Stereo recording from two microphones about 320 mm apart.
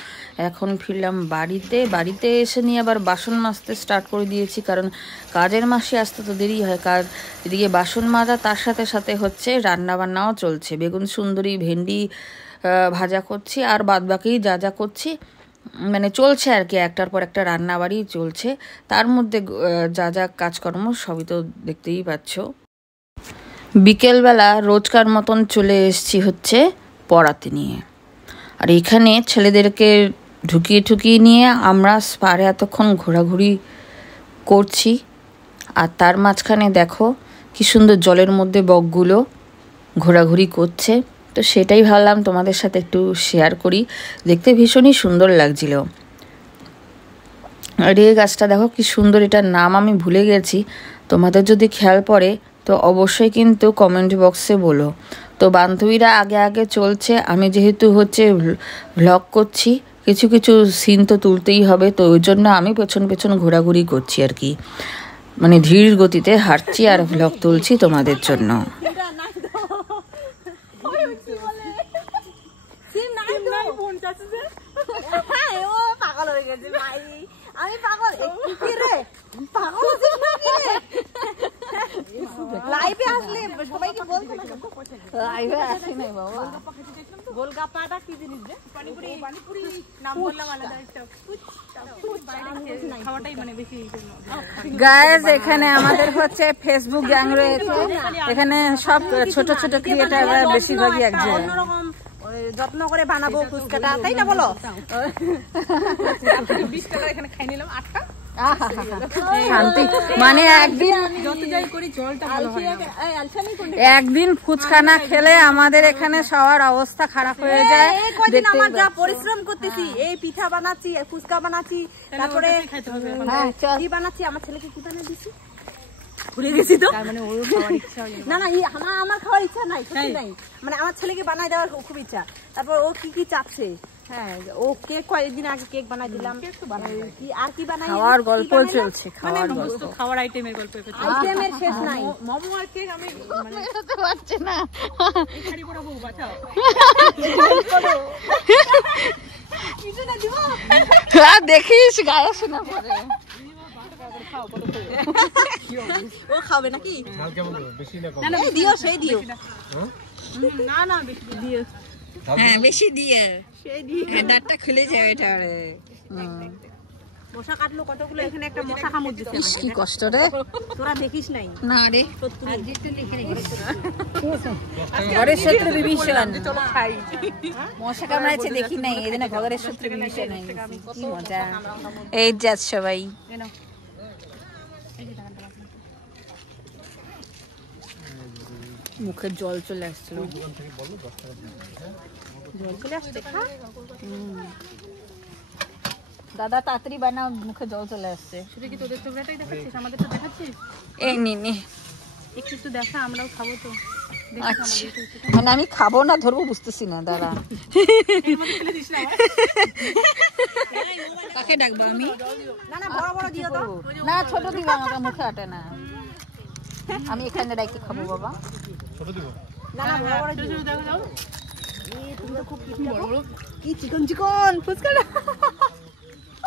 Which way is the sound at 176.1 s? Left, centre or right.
Centre.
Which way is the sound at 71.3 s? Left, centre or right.
Centre.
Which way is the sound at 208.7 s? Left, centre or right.
Right.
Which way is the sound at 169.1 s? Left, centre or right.
Centre.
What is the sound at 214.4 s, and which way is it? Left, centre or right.
Speech, centre.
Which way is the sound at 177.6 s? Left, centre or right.
Centre.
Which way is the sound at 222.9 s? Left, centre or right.
Right.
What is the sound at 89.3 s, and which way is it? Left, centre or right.
Speech, centre.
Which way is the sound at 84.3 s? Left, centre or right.
Centre.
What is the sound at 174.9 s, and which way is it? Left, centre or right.
Speech, right.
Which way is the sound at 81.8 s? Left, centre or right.
Centre.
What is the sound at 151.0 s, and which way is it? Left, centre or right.
Speech, centre.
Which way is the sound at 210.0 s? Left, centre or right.
Centre.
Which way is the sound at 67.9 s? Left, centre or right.
Centre.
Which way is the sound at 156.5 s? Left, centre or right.
Centre.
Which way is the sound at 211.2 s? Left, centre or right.
Centre.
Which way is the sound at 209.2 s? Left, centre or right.
Centre.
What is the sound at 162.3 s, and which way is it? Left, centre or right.
Speech, left.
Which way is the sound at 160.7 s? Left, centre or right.
Right.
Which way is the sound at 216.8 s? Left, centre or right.
Centre.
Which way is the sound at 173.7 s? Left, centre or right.
Centre.